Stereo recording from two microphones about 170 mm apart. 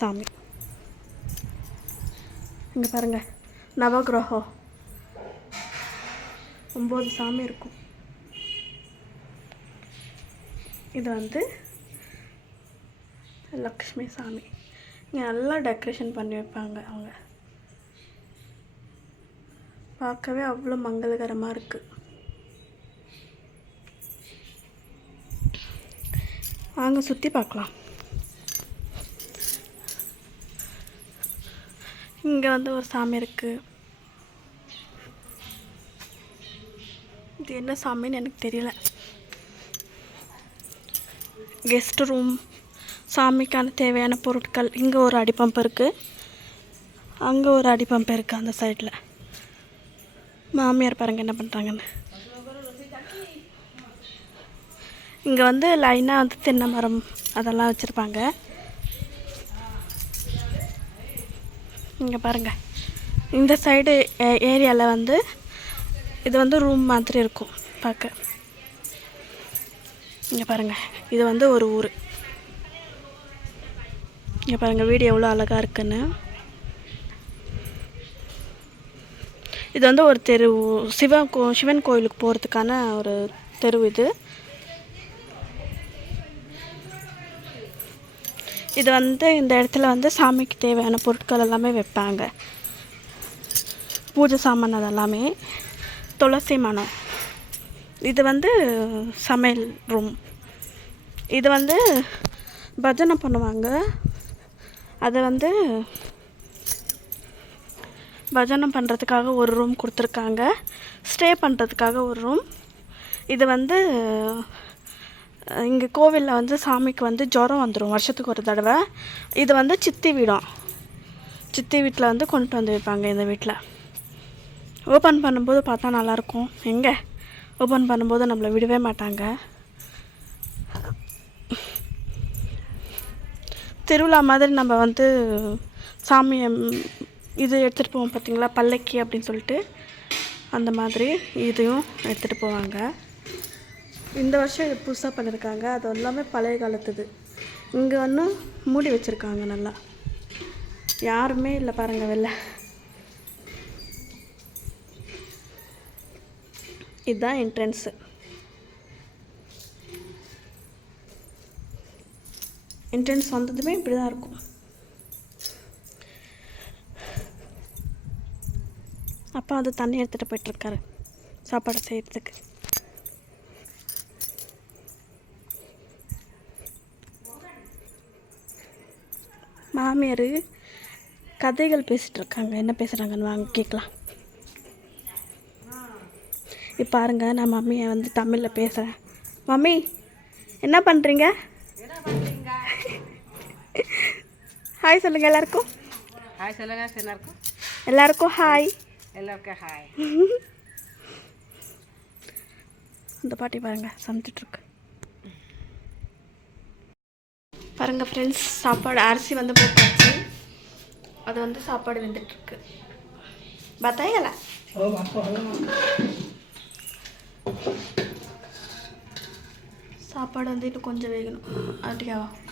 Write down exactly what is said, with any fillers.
சாமி. இங்கே பாருங்கள், நவகிரகம் ஒம்பது சாமி இருக்கும். இது வந்து லக்ஷ்மி சாமி. இங்கே நல்லா டெக்கரேஷன் பண்ணி வைப்பாங்க அவங்க. பார்க்கவே அவ்வளோ மங்களகரமாக இருக்குது. வாங்க சுற்றி பார்க்கலாம். இங்கே வந்து ஒரு சாமி இருக்குது. இது என்ன சாமின்னு எனக்கு தெரியல. கெஸ்ட் ரூம், சாமிக்கான தேவையான பொருட்கள். இங்கே ஒரு அடிப்பம்பு இருக்குது, அங்கே ஒரு அடிப்பம்பு இருக்குது. அந்த சைடில் மாமியார் பாருங்கள் என்ன பண்ணுறாங்கன்னு. இங்கே வந்து லைனாக வந்து தென்னை மரம் அதெல்லாம் வச்சுருப்பாங்க. இங்கே பாருங்கள், இந்த சைடு ஏரியாவில் வந்து இது வந்து ரூம் மாதிரி இருக்கும் பார்க்க. இங்கே பாருங்கள், இது வந்து ஒரு ஊர். இங்கே பாருங்கள் வீடு எவ்வளோ அழகாக இருக்குன்னு. இது வந்து ஒரு தெரு, சிவன் கோ சிவன் கோயிலுக்கு போகிறதுக்கான ஒரு தெரு இது. இது வந்து இந்த இடத்துல வந்து சாமிக்கு தேவையான பொருட்கள் எல்லாமே வைப்பாங்க. பூஜை சாமான் அதெல்லாமே. துளசி மனம். இது வந்து சமையல் ரூம். இது வந்து பஜனை பண்ணுவாங்க. அதை வந்து பஜனை பண்ணுறதுக்காக ஒரு ரூம் கொடுத்துருக்காங்க. ஸ்டே பண்ணுறதுக்காக ஒரு ரூம். இது வந்து இங்கே கோவிலில் வந்து சாமிக்கு வந்து ஜுரம் வந்துடும் வருஷத்துக்கு ஒரு தடவை. இது வந்து சித்தி வீடம். சித்தி வீட்டில் வந்து கொண்டு வந்து வைப்பாங்க. இந்த வீட்டில் ஓப்பன் பண்ணும்போது பார்த்தா நல்லாயிருக்கும். எங்கே ஓப்பன் பண்ணும்போது நம்மளை விடவே மாட்டாங்க. திருவிழா மாதிரி நம்ம வந்து சாமியை இது எடுத்துகிட்டு போவோம் பார்த்திங்களா, பல்லக்கி அப்படின்னு சொல்லிட்டு, அந்த மாதிரி இதையும் எடுத்துகிட்டு போவாங்க. இந்த வருஷம் இது புதுசாக பண்ணியிருக்காங்க. அது எல்லாமே பழைய காலத்துது. இங்கே ஒன்று மூடி வச்சுருக்காங்க நல்லா. யாருமே இல்லை பாருங்கள் வெளில. இதுதான் என்ட்ரன்ஸு. என்ட்ரன்ஸ் வந்ததுமே இப்படி தான் இருக்கும். அப்பா அது தண்ணி எடுத்துகிட்டு போயிட்டுருக்காரு சாப்பாடு செய்கிறதுக்கு. மாமியார் கதைகள் பேசிகிட்டு இருக்காங்க. என்ன பேசுகிறாங்கன்னு வாங்க கேட்கலாம். இப்போ பாருங்க, நான் மம்மியை வந்து தமிழில் பேசுகிறேன். மம்மி என்ன பண்ணுறீங்க? ஹாய் சொல்லுங்கள் எல்லாருக்கும். ஹாய் சொல்லுங்கள் எல்லாருக்கும். எல்லாருக்கும் ஹாய். எல்லாருக்கும் ஹாய். இந்த பாட்டி பாருங்கள் சமைச்சிட்ருக்கு. பாருங்கள் ஃப்ரெண்ட்ஸ், சாப்பாடு அரிசி வந்து போட்டாச்சு. அது வந்து சாப்பாடு வெந்துட்டுருக்கு. பார்த்தாங்கள சாப்பாடு வந்து இன்னும் கொஞ்சம் வேகணும். அப்படியாவா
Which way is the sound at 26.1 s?
20° left (ahead or behind).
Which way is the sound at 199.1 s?
5° right (ahead or behind).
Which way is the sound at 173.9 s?
20° left (ahead or behind).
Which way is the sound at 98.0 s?
15° left (ahead or behind).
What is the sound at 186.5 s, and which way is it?
Speech, 15° left (ahead or behind).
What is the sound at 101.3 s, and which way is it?
Speech, 5° left (ahead or behind).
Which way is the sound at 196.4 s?
Centre (ahead or behind).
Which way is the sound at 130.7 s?
20° left (ahead or behind).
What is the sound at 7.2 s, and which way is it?
A woman's voice, 5° right (ahead or behind).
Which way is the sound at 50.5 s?
25° left (ahead or behind).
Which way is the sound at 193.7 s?
15° left (ahead or behind).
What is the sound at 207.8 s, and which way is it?
Speech, 5° left (ahead or behind).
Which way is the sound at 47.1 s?
35° left (ahead or behind).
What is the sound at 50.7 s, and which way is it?
A woman's voice, 10° left (ahead or behind).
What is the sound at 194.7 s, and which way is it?
Speech, 15° left (ahead or behind).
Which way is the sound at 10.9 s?
15° left (ahead or behind).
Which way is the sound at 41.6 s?
15° left (ahead or behind).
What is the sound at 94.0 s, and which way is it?
Speech, 25° left (ahead or behind).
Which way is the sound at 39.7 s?
35° left (ahead or behind).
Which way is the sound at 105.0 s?
5° left (ahead or behind).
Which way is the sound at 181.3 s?
20° left (ahead or behind).